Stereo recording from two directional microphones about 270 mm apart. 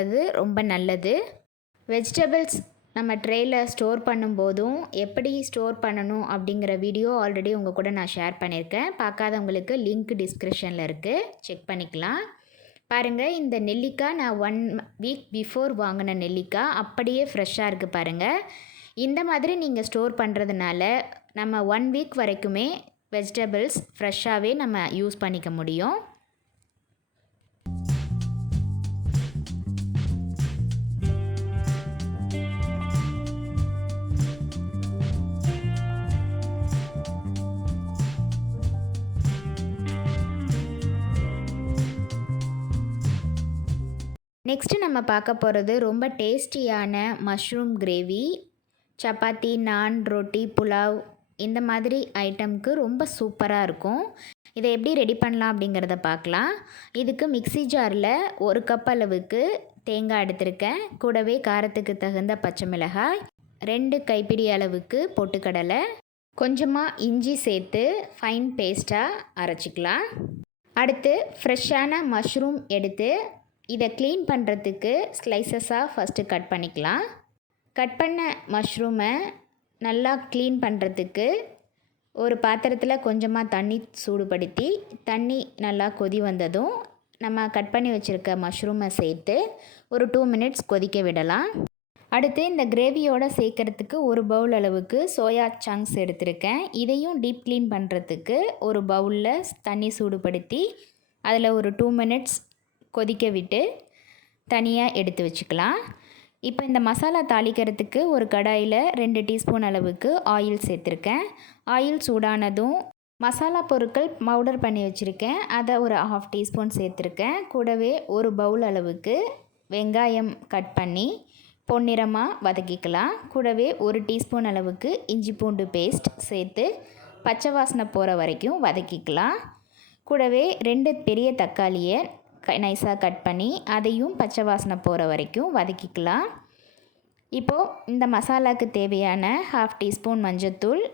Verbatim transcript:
அது ரொம்ப நல்லது. வெஜிடபிள்ஸ் நம்ம ட்ரேயில் ஸ்டோர் பண்ணும்போதும் எப்படி ஸ்டோர் பண்ணணும் அப்படிங்கிற வீடியோ ஆல்ரெடி உங்கள் கூட நான் ஷேர் பண்ணியிருக்கேன். பார்க்காதவங்களுக்கு லிங்க் டிஸ்கிரிப்ஷனில் இருக்குது, செக் பண்ணிக்கலாம். பாருங்கள், இந்த நெல்லிக்காய் நான் ஒன் வீக் பிஃபோர் வாங்கின நெல்லிக்காய் அப்படியே ஃப்ரெஷ்ஷாக இருக்குது பாருங்கள். இந்த மாதிரி நீங்கள் ஸ்டோர் பண்ணுறதுனால நம்ம ஒன் வீக் வரைக்குமே வெஜிடபிள்ஸ் ஃப்ரெஷ்ஷாகவே நம்ம யூஸ் பண்ணிக்க முடியும். நெக்ஸ்ட்டு நம்ம பார்க்க போகிறது ரொம்ப டேஸ்டியான மஷ்ரூம் கிரேவி. சப்பாத்தி, நான், ரொட்டி, புலாவ் இந்த மாதிரி ஐட்டம்க்கு ரொம்ப சூப்பராக இருக்கும். இதை எப்படி ரெடி பண்ணலாம் அப்படிங்கிறத பார்க்கலாம். இதுக்கு மிக்ஸி ஜாரில் ஒரு கப் அளவுக்கு தேங்காய் எடுத்திருக்கேன். கூடவே காரத்துக்கு தகுந்த பச்சை மிளகாய், ரெண்டு கைப்பிடி அளவுக்கு பொட்டுக்கடலை, கொஞ்சமாக இஞ்சி சேர்த்து ஃபைன் பேஸ்ட்டாக அரைச்சிக்கலாம். அடுத்து ஃப்ரெஷ்ஷான மஷ்ரூம் எடுத்து இதை க்ளீன் பண்ணுறதுக்கு ஸ்லைசஸாக ஃபஸ்ட்டு கட் பண்ணிக்கலாம். கட் பண்ண மஷ்ரூமை நல்லா க்ளீன் பண்ணுறதுக்கு ஒரு பாத்திரத்தில் கொஞ்சமாக தண்ணி சூடுபடுத்தி, தண்ணி நல்லா கொதி வந்ததும் நம்ம கட் பண்ணி வச்சுருக்க மஷ்ரூமை சேர்த்து ஒரு டூ மினிட்ஸ் கொதிக்க விடலாம். அடுத்து இந்த கிரேவியோடு சேர்க்குறதுக்கு ஒரு பவுல் அளவுக்கு சோயா சங்க்ஸ் எடுத்திருக்கேன். இதையும் டீப் க்ளீன் பண்ணுறதுக்கு ஒரு பவுலில் தண்ணி சூடுபடுத்தி அதில் ஒரு டூ மினிட்ஸ் கொதிக்க விட்டு தனியாக எடுத்து வச்சுக்கலாம். இப்போ இந்த மசாலா தாளிக்கிறதுக்கு ஒரு கடாயில் ரெண்டு டீஸ்பூன் அளவுக்கு ஆயில் சேர்த்துருக்கேன். ஆயில் சூடானதும் மசாலா பொருட்கள் பவுடர் பண்ணி வச்சுருக்கேன், அதை ஒரு ஹாஃப் டீஸ்பூன் சேர்த்துருக்கேன். கூடவே ஒரு பவுல் அளவுக்கு வெங்காயம் கட் பண்ணி பொன்னிறமாக வதக்கிக்கலாம். கூடவே ஒரு டீஸ்பூன் அளவுக்கு இஞ்சி பூண்டு பேஸ்ட் சேர்த்து பச்சை வாசனை போகிற வரைக்கும் வதக்கிக்கலாம். கூடவே ரெண்டு பெரிய தக்காளியை நைஸாக கட் பண்ணி அதையும் பச்சை வாசனை போகிற வரைக்கும் வதக்கிக்கலாம். இப்போது இந்த மசாலாவுக்கு தேவையான ஹாஃப் டீஸ்பூன் மஞ்சத்தூள்,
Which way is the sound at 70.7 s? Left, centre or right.
Left.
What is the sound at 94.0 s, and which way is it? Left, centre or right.
A woman's voice, left.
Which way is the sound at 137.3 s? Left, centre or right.
Left.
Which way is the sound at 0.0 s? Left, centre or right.
Left.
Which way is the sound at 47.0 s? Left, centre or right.
Left.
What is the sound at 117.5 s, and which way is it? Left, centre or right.
A woman's voice, left.